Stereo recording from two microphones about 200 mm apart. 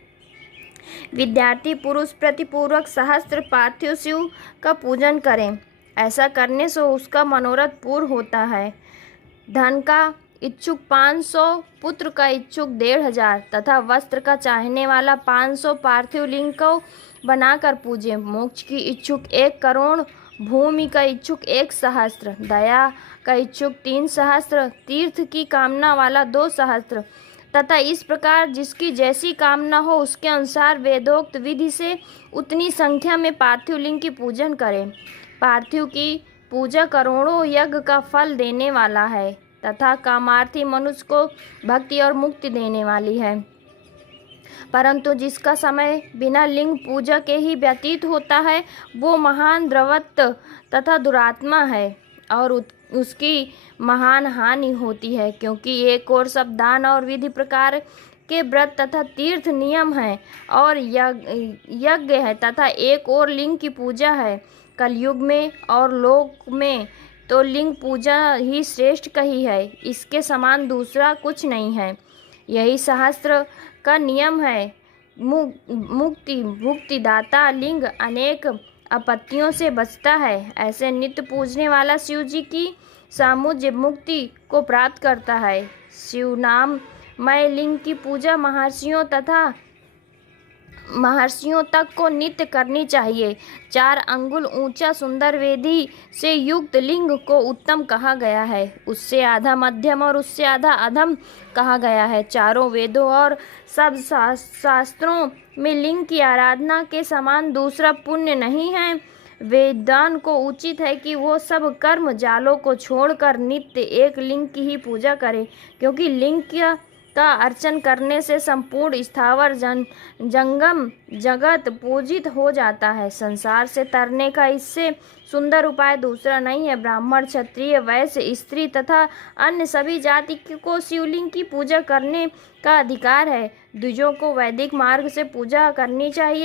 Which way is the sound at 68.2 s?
50° left (ahead or behind).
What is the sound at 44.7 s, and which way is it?
A woman's voice, 55° left (ahead or behind).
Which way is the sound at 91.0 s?
50° left (ahead or behind).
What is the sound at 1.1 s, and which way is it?
A woman's voice, 45° left (ahead or behind).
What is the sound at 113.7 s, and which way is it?
A woman's voice, 55° left (ahead or behind).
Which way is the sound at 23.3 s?
50° left (ahead or behind).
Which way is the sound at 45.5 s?
55° left (ahead or behind).